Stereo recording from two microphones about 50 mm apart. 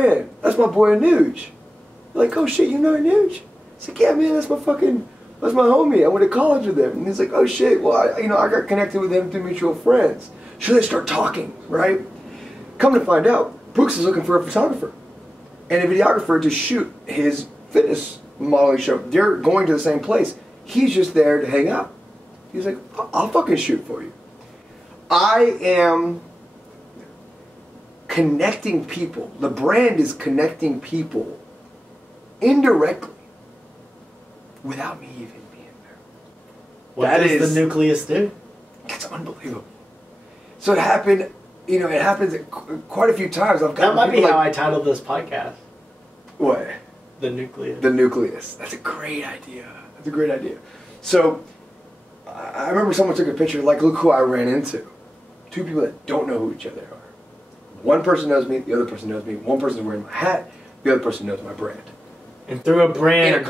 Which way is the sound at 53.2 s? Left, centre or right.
Centre.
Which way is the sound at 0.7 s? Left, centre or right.
Centre.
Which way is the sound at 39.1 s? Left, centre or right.
Centre.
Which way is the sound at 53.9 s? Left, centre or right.
Centre.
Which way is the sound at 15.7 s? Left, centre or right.
Centre.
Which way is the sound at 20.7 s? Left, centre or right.
Centre.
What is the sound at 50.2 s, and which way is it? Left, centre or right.
Speech, centre.